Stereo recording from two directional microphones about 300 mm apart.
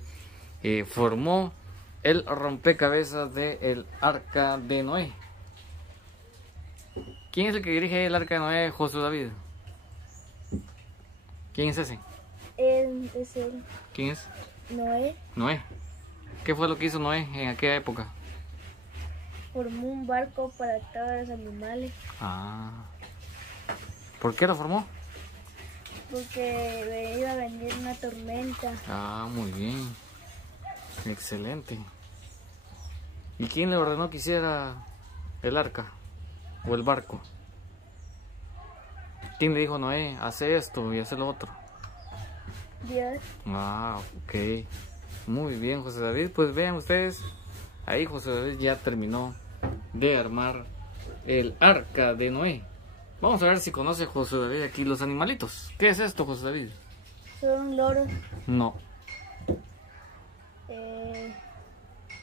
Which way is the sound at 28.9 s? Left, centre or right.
Centre.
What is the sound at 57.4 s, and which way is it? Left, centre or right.
Speech, right.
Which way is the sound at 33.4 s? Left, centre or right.
Centre.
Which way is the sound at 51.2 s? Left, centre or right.
Left.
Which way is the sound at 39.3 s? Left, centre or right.
Centre.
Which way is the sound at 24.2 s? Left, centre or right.
Centre.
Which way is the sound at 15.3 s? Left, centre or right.
Centre.